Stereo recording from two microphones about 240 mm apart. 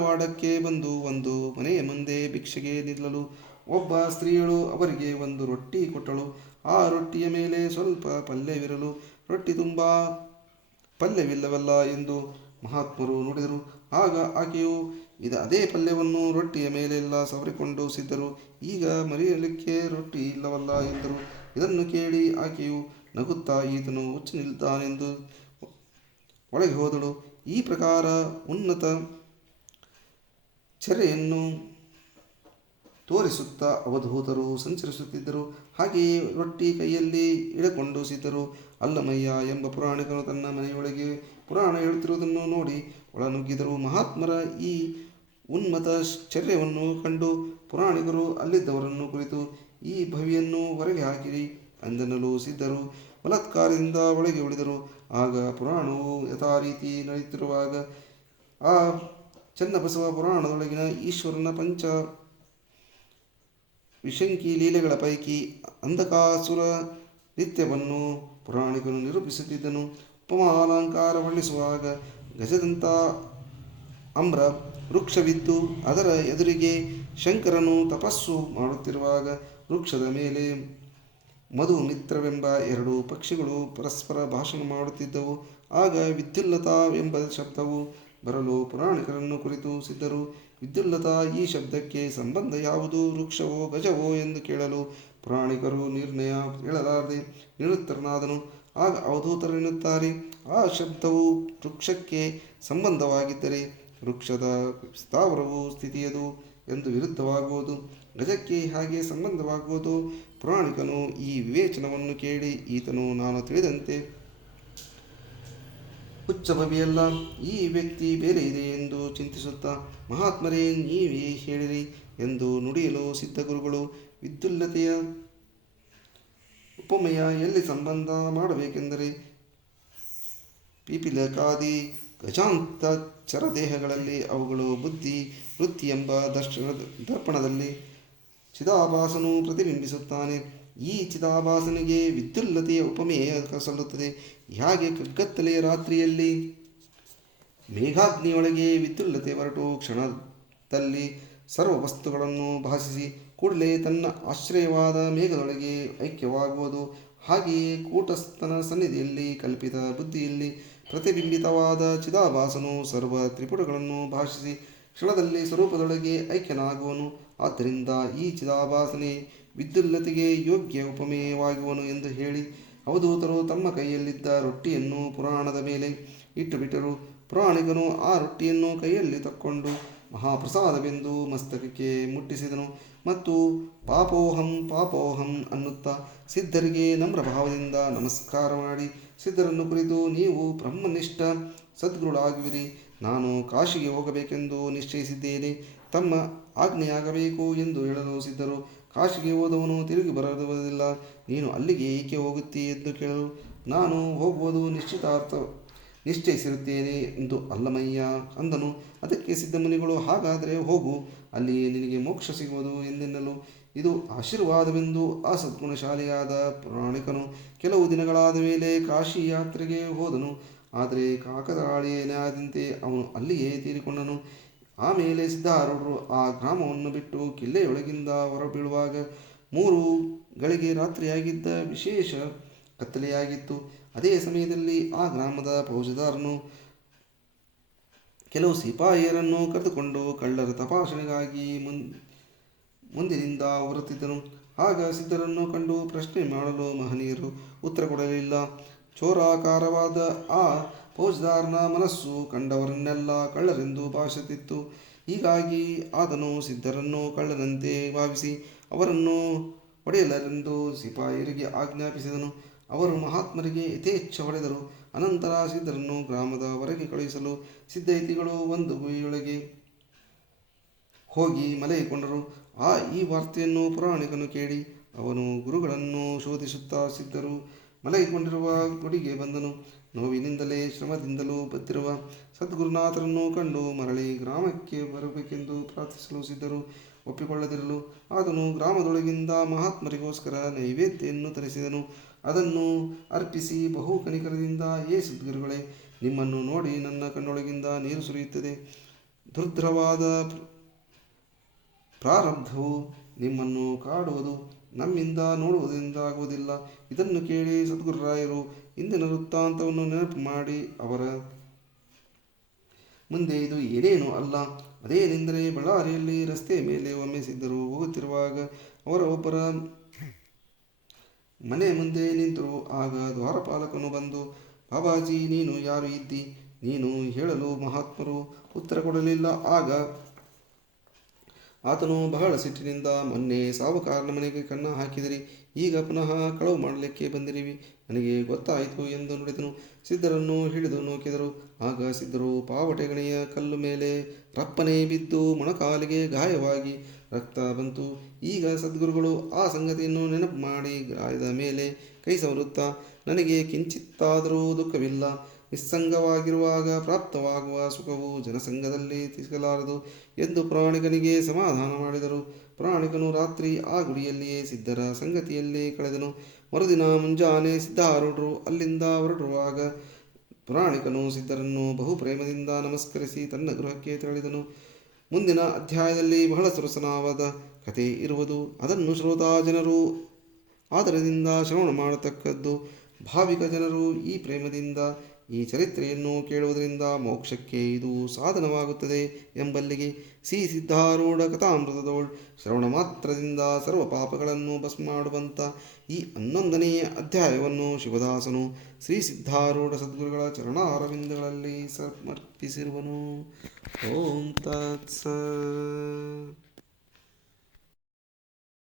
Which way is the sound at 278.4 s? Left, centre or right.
Right.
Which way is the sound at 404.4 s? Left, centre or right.
Centre.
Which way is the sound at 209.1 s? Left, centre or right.
Right.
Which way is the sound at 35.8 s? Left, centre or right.
Right.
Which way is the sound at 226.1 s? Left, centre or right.
Right.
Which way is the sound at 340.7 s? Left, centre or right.
Right.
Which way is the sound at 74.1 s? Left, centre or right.
Right.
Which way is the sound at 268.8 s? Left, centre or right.
Right.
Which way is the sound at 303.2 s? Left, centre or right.
Right.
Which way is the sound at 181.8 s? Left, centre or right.
Right.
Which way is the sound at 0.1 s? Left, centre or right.
Right.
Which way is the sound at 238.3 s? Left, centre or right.
Right.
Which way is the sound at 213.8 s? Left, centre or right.
Right.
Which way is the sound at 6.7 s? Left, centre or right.
Right.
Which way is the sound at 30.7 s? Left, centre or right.
Right.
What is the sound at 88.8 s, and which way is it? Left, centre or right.
A man's voice, right.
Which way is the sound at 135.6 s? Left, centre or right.
Right.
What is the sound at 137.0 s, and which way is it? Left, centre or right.
Speech, right.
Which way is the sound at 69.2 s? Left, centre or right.
Right.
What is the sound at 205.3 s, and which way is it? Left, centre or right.
Speech, right.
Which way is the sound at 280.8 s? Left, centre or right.
Right.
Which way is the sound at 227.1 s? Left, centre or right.
Right.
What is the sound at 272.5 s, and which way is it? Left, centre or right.
Speech, right.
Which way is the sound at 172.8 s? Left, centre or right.
Right.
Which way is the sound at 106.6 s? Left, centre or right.
Right.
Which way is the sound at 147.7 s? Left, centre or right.
Right.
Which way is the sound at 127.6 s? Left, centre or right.
Right.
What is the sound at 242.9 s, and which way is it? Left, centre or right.
Speech, right.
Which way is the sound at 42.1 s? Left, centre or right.
Right.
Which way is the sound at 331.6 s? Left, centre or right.
Right.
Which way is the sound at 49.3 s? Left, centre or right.
Right.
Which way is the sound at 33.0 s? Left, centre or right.
Right.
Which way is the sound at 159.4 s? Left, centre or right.
Right.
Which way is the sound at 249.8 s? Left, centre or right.
Right.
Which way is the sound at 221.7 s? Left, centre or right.
Right.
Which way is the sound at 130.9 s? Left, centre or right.
Right.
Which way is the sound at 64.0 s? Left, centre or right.
Right.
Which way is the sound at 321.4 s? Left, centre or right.
Right.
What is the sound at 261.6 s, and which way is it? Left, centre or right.
Mantra, right.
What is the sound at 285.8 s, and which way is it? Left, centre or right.
Speech, right.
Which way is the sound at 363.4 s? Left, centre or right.
Right.